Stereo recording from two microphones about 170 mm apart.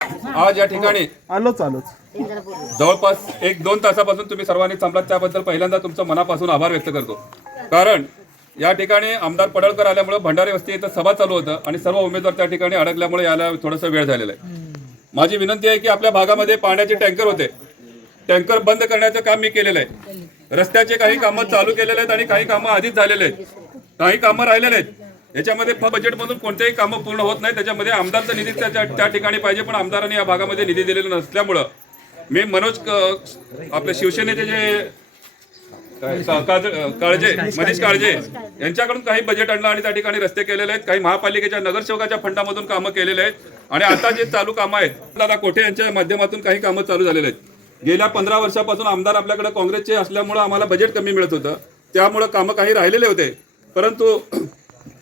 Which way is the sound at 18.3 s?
50° right (ahead or behind).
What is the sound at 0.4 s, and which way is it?
A man's voice, 35° right (ahead or behind).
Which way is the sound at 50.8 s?
25° right (ahead or behind).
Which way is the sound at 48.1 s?
45° right (ahead or behind).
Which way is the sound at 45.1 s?
75° right (ahead or behind).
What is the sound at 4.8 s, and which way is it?
Speech, 25° right (ahead or behind).